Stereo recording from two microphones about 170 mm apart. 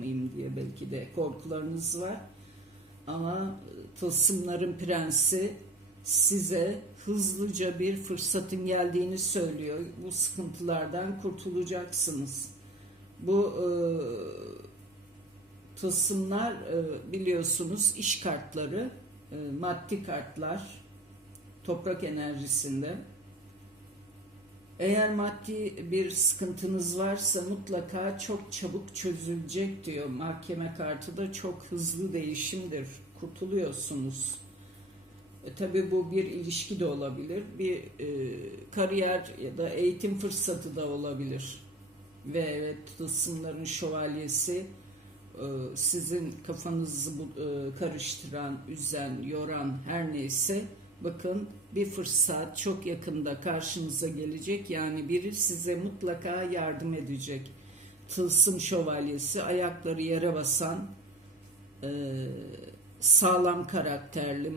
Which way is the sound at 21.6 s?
40° right (ahead or behind).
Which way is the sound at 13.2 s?
40° right (ahead or behind).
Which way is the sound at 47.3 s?
40° right (ahead or behind).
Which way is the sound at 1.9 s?
40° right (ahead or behind).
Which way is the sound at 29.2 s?
40° right (ahead or behind).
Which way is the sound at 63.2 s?
45° right (ahead or behind).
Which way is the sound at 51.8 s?
50° right (ahead or behind).